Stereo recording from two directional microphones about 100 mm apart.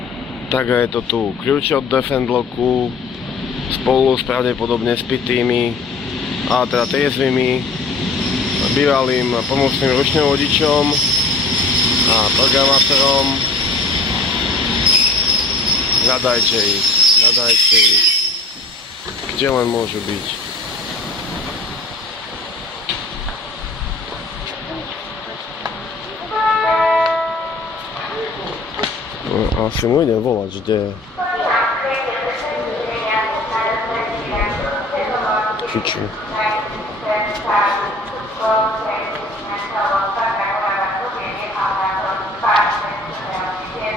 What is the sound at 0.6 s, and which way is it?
Speech, 20° left (ahead or behind).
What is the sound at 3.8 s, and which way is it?
Speech, 5° left (ahead or behind).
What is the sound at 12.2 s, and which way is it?
Speech, 5° left (ahead or behind).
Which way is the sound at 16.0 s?
5° left (ahead or behind).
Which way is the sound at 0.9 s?
10° left (ahead or behind).